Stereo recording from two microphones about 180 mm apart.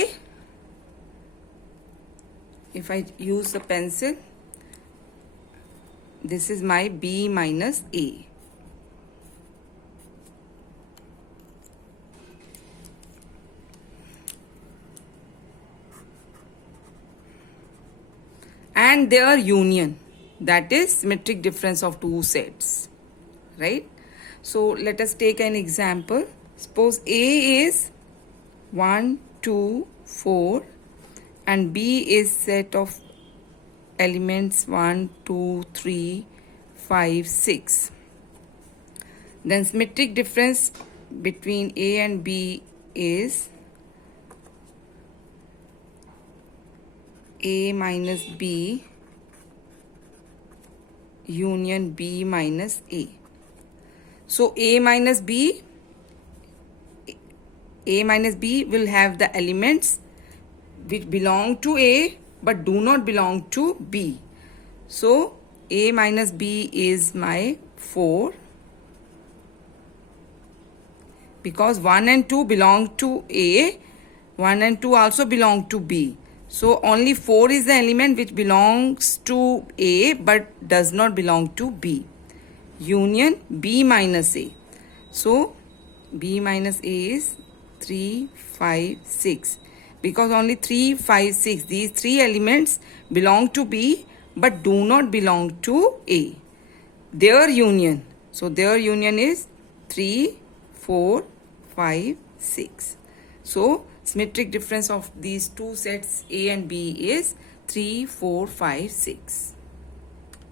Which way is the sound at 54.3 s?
60° left (ahead or behind).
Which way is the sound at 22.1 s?
65° left (ahead or behind).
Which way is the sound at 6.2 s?
55° left (ahead or behind).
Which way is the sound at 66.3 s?
65° left (ahead or behind).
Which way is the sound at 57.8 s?
60° left (ahead or behind).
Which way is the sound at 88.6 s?
60° left (ahead or behind).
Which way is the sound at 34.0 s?
60° left (ahead or behind).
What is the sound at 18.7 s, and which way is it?
A woman's voice, 60° left (ahead or behind).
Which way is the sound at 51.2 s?
55° left (ahead or behind).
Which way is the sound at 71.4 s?
60° left (ahead or behind).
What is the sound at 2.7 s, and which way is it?
A woman's voice, 60° left (ahead or behind).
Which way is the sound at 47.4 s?
50° left (ahead or behind).